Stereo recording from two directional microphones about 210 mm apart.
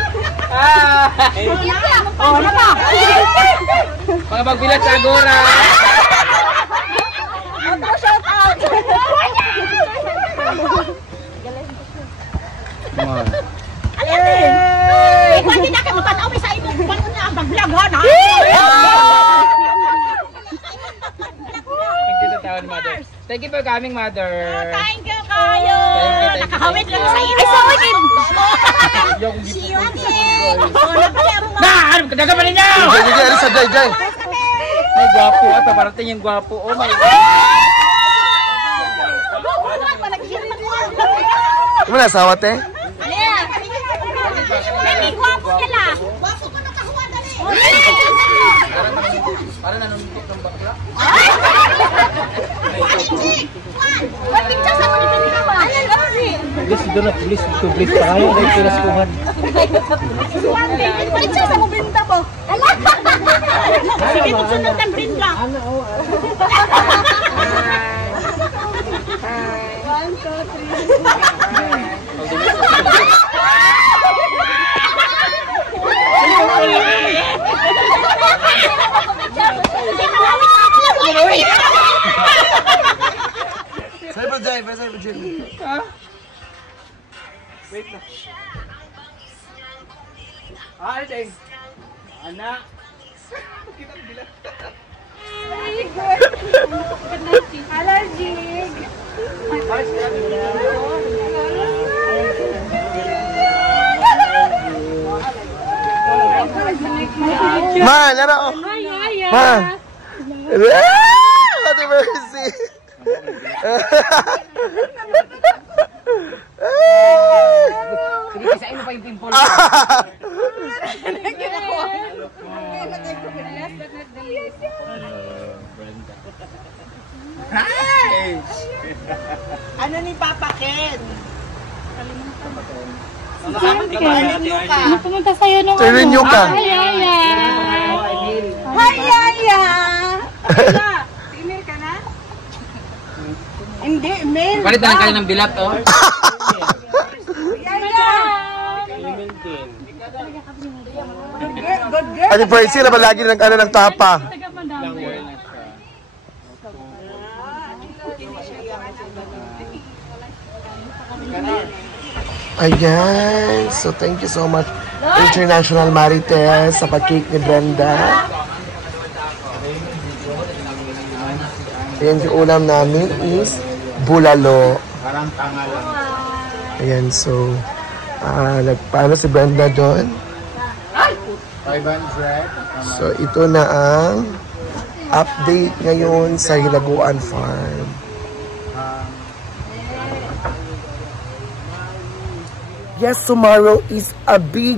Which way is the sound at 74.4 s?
5° left (ahead or behind).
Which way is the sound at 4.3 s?
Centre (ahead or behind).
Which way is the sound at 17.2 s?
5° left (ahead or behind).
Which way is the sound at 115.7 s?
10° left (ahead or behind).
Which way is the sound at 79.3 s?
30° left (ahead or behind).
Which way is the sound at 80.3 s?
5° left (ahead or behind).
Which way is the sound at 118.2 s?
10° left (ahead or behind).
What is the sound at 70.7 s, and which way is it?
Speech, 30° left (ahead or behind).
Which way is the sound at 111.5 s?
20° left (ahead or behind).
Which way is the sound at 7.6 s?
45° left (ahead or behind).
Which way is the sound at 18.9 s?
20° left (ahead or behind).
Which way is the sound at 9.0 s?
10° left (ahead or behind).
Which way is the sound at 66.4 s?
10° left (ahead or behind).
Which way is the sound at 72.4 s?
20° left (ahead or behind).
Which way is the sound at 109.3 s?
10° left (ahead or behind).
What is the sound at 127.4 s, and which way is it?
Speech, 50° left (ahead or behind).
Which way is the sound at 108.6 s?
25° right (ahead or behind).